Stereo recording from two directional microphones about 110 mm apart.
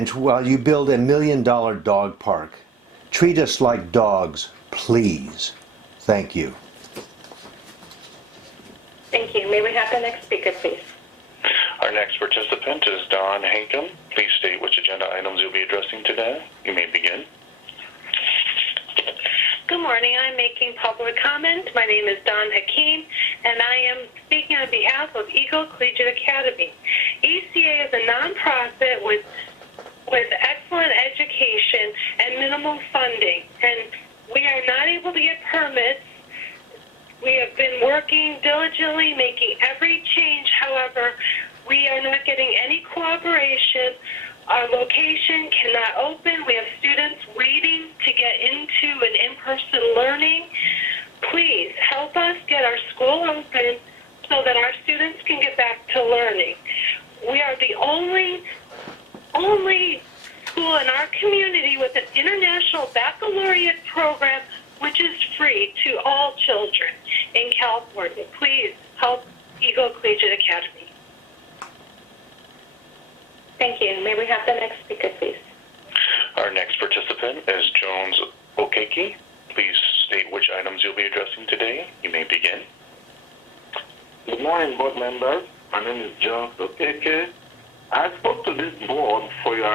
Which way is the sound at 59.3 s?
20° left (ahead or behind).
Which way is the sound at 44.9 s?
20° left (ahead or behind).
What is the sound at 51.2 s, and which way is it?
Telephone, 20° left (ahead or behind).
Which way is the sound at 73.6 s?
20° left (ahead or behind).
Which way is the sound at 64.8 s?
20° left (ahead or behind).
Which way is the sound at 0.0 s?
40° right (ahead or behind).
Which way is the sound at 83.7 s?
20° left (ahead or behind).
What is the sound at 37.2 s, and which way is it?
Speech, 20° left (ahead or behind).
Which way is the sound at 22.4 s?
20° left (ahead or behind).